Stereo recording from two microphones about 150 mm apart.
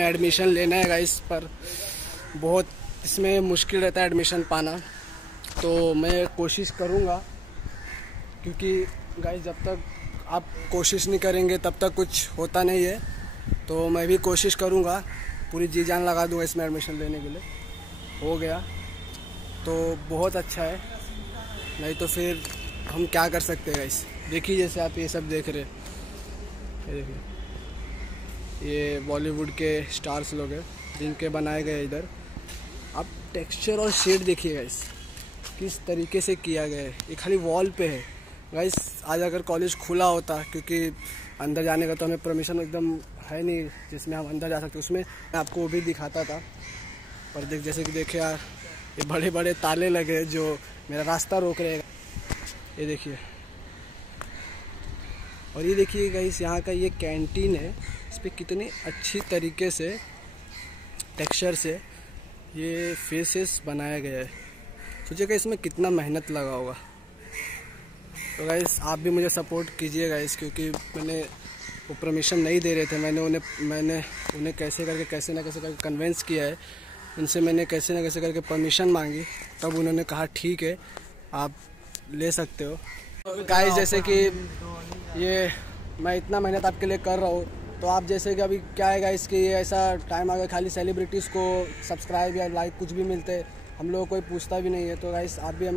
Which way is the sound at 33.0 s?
20° left (ahead or behind).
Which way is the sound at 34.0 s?
5° left (ahead or behind).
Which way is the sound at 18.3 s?
15° left (ahead or behind).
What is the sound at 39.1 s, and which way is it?
Speech, 5° left (ahead or behind).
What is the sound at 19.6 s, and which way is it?
Speech, centre (ahead or behind).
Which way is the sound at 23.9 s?
Centre (ahead or behind).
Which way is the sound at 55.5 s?
15° left (ahead or behind).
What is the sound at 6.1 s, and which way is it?
Speech, 10° left (ahead or behind).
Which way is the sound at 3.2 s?
15° left (ahead or behind).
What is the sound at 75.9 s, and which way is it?
Speech, 5° left (ahead or behind).